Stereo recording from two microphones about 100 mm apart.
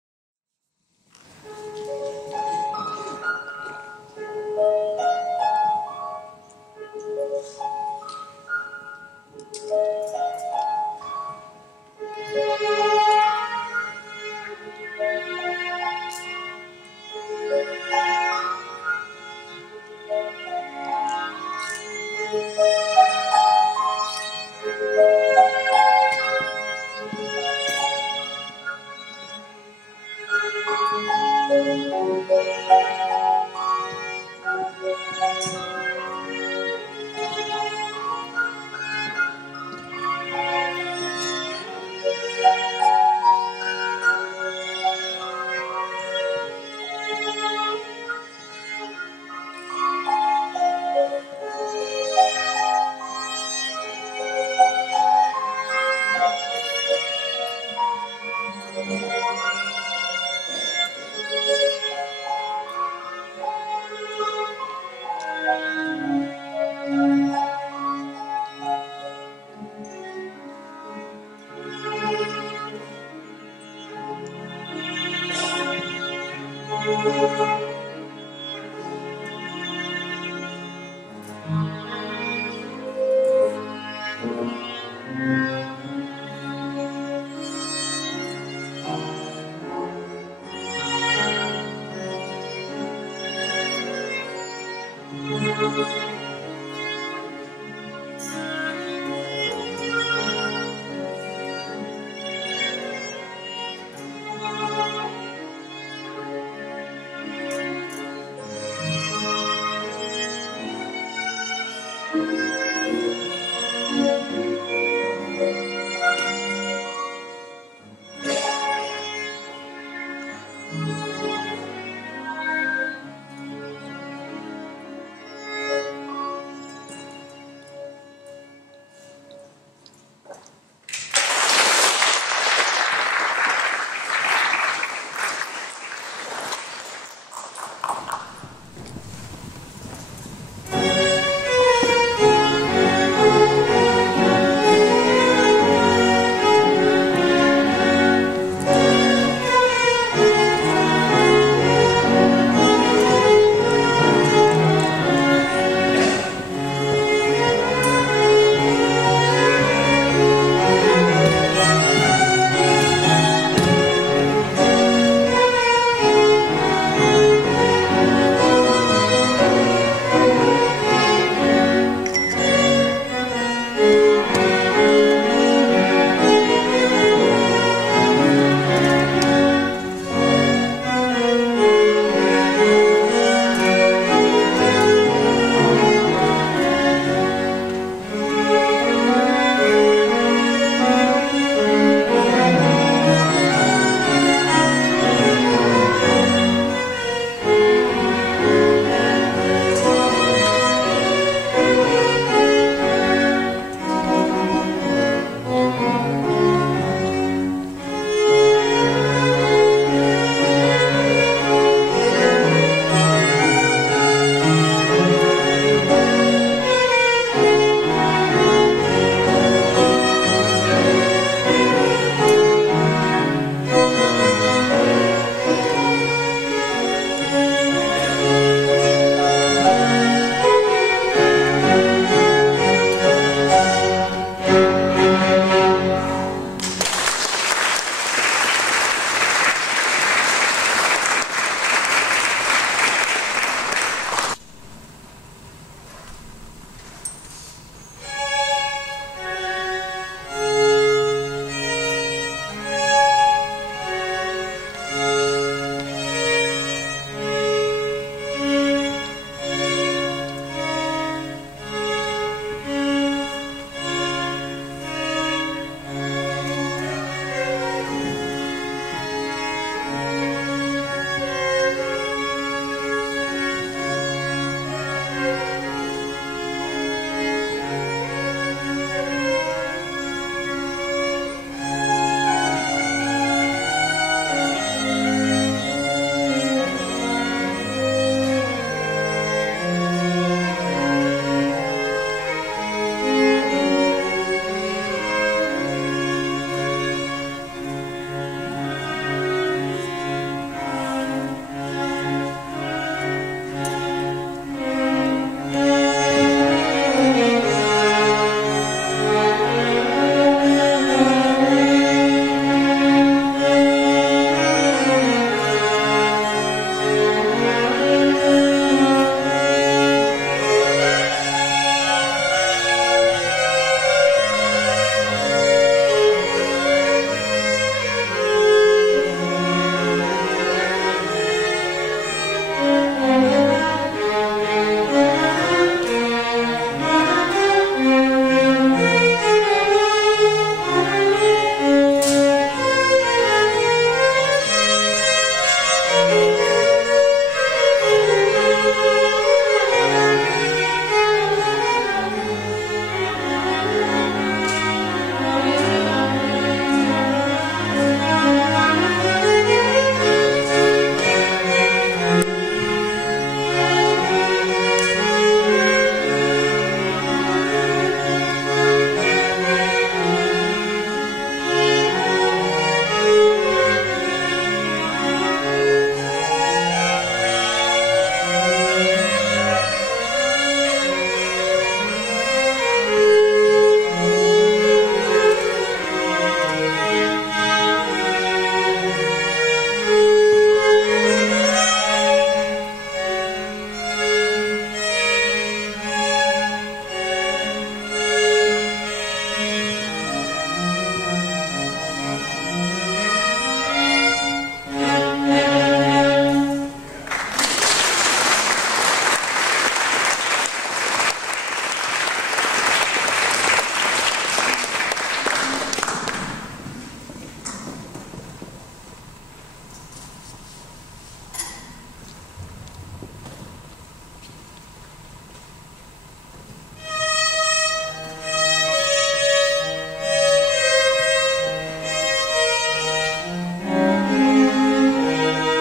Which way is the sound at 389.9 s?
20° right (ahead or behind).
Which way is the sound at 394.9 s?
20° right (ahead or behind).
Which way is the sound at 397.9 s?
20° right (ahead or behind).